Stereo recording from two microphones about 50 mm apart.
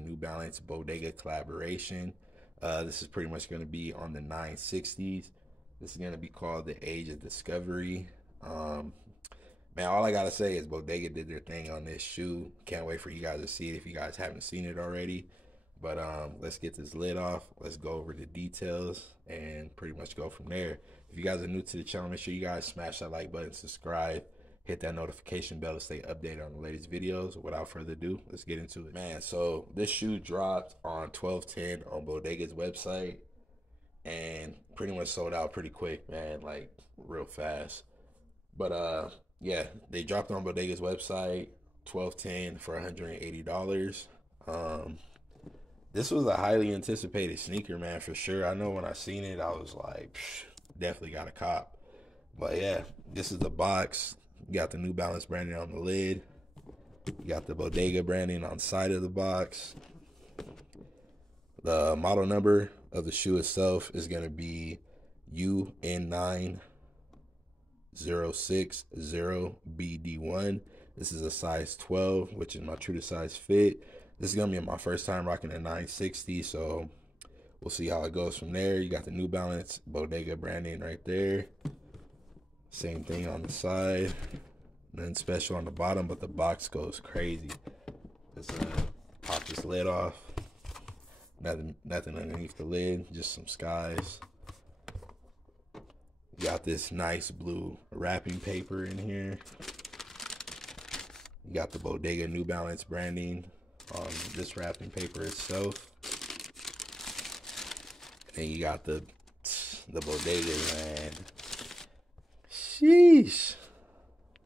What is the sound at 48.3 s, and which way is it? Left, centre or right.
Speech, right.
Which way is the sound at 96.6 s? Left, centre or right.
Right.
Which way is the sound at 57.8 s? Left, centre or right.
Right.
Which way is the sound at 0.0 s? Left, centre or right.
Right.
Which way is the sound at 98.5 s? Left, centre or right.
Centre.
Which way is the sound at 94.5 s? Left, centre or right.
Centre.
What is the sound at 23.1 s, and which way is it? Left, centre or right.
Speech, right.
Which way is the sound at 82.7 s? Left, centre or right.
Right.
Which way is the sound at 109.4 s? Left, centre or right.
Right.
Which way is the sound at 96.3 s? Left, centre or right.
Centre.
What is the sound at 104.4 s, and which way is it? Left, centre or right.
Crumpling, centre.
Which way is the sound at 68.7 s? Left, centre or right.
Right.